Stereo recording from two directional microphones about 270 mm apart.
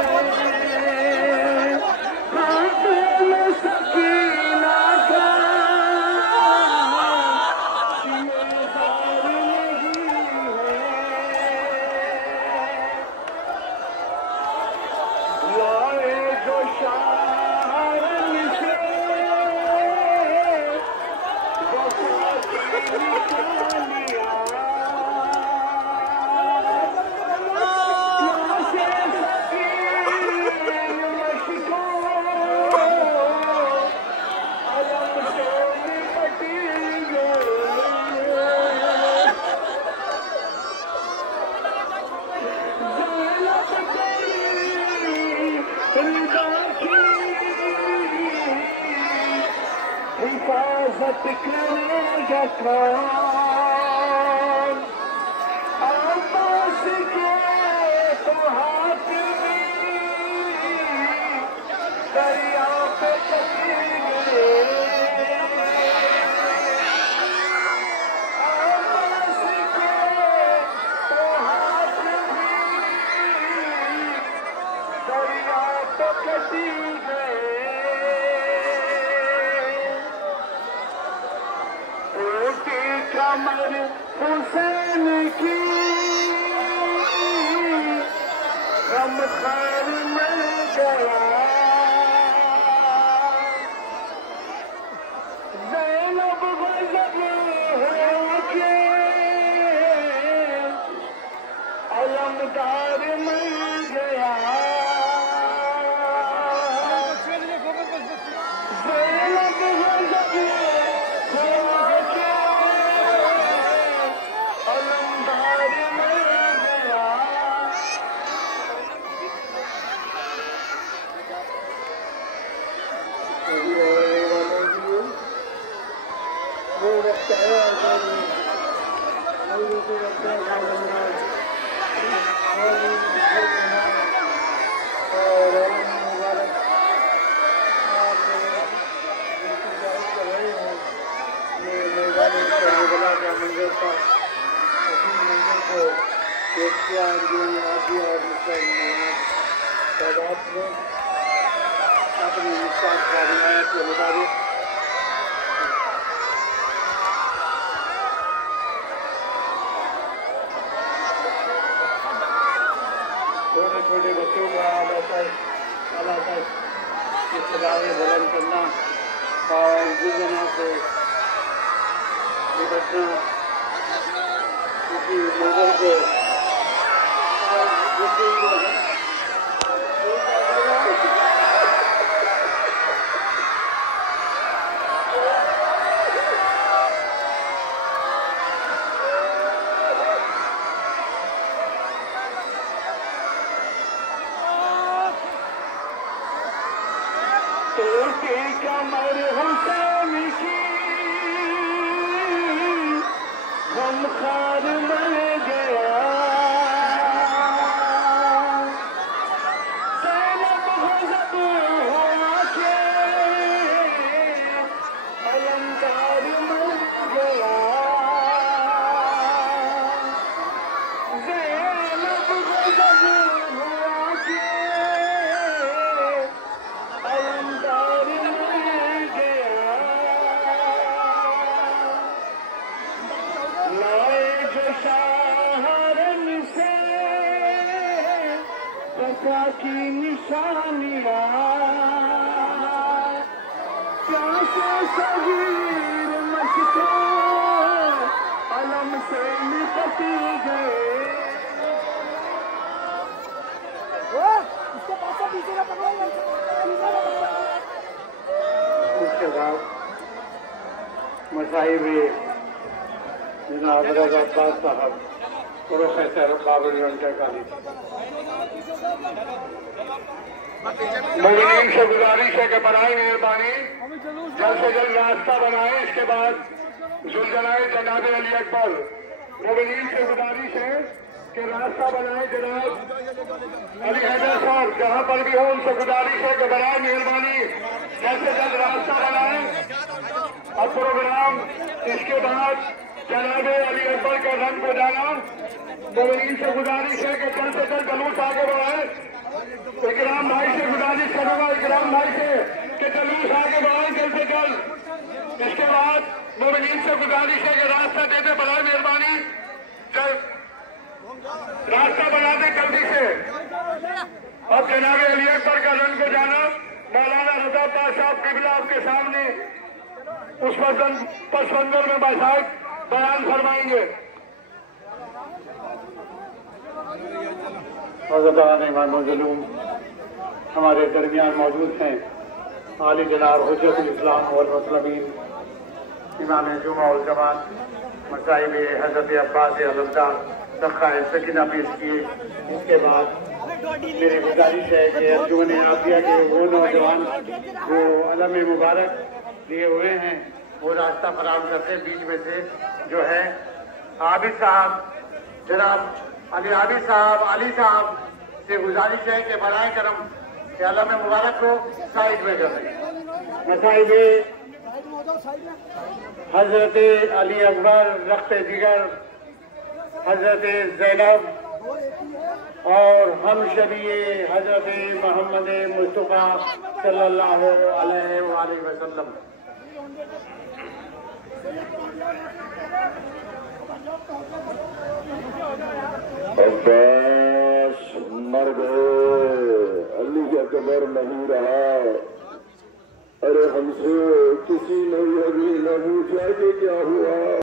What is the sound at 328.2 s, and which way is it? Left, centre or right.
A man's voice, right.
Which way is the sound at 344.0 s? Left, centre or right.
Right.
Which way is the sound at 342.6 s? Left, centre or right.
Right.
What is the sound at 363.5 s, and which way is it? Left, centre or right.
A man's voice, right.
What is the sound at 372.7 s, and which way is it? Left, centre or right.
A man's voice, right.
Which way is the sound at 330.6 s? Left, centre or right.
Right.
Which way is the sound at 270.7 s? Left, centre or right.
Centre.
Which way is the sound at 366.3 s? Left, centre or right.
Right.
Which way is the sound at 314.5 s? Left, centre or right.
Right.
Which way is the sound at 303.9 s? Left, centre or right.
Left.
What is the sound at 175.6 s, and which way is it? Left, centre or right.
Speech, right.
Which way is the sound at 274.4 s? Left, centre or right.
Centre.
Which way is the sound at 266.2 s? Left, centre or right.
Right.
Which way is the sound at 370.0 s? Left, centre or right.
Right.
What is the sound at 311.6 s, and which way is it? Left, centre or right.
Chatter, left.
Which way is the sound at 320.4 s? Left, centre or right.
Right.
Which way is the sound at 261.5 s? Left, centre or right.
Centre.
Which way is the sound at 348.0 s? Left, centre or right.
Right.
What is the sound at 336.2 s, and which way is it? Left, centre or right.
A man's voice, centre.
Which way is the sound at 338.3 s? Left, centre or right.
Centre.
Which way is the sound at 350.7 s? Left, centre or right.
Centre.